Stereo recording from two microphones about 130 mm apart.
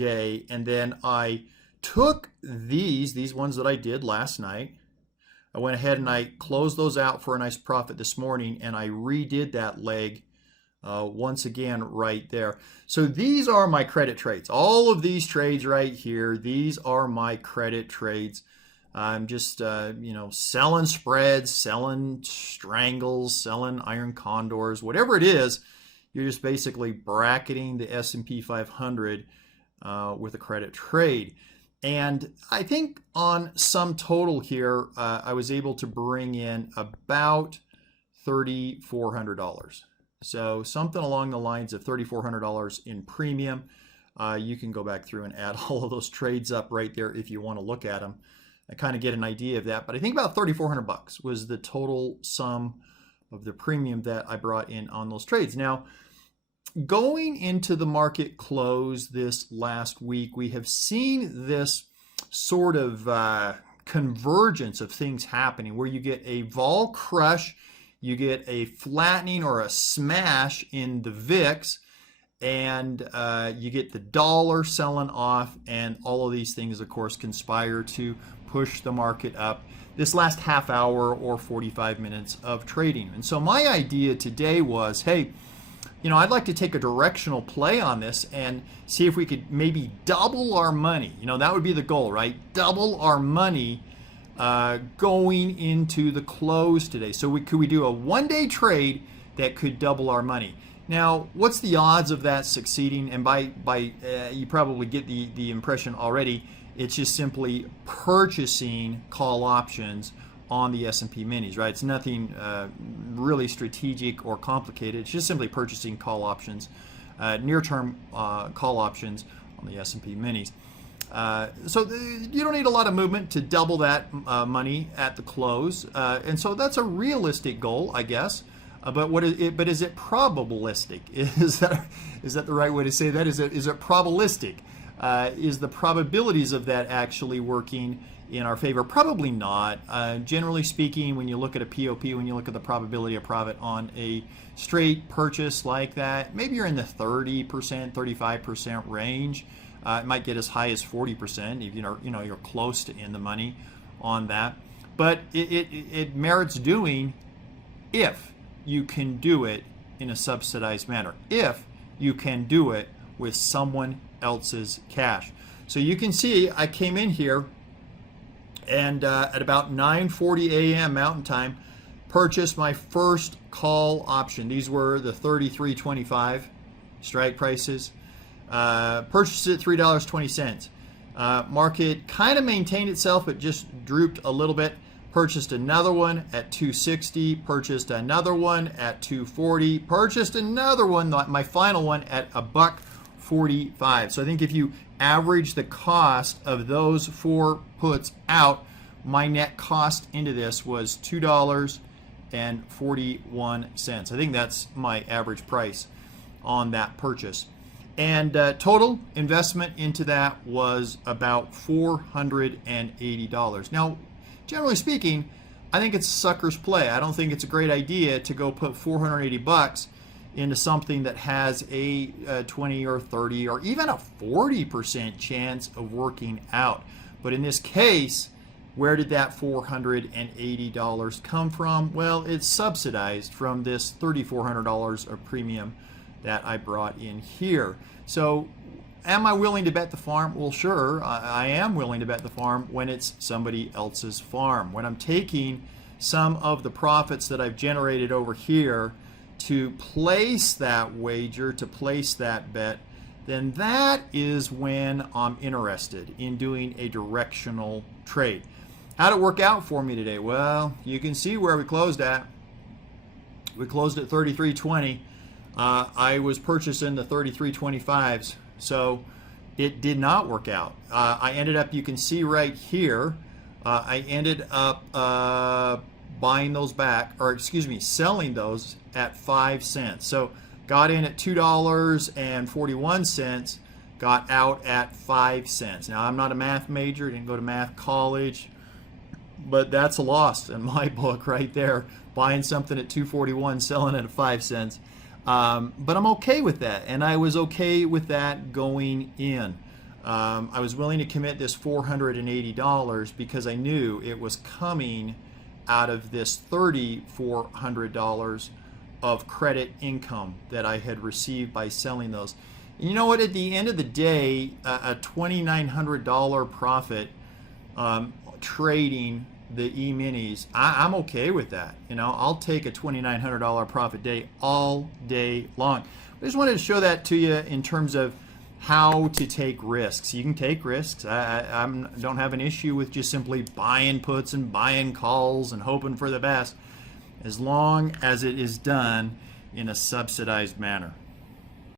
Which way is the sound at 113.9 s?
25° right (ahead or behind).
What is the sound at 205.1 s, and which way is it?
Speech, 25° right (ahead or behind).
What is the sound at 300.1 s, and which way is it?
Speech, 30° right (ahead or behind).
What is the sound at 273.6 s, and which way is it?
Speech, 25° right (ahead or behind).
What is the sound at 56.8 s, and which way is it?
Speech, 20° right (ahead or behind).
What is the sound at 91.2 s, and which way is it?
Speech, 20° right (ahead or behind).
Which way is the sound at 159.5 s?
20° right (ahead or behind).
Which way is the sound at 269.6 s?
20° right (ahead or behind).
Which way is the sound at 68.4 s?
20° right (ahead or behind).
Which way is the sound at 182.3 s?
25° right (ahead or behind).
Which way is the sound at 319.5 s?
25° right (ahead or behind).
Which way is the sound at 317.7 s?
25° right (ahead or behind).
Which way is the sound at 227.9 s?
25° right (ahead or behind).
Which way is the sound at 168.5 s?
30° right (ahead or behind).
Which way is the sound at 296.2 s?
15° right (ahead or behind).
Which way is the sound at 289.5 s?
25° right (ahead or behind).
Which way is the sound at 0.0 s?
30° right (ahead or behind).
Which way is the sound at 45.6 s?
30° right (ahead or behind).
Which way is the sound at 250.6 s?
30° right (ahead or behind).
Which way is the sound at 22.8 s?
25° right (ahead or behind).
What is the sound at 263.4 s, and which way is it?
Speech, 25° right (ahead or behind).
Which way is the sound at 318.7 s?
25° right (ahead or behind).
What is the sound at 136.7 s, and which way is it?
Speech, 20° right (ahead or behind).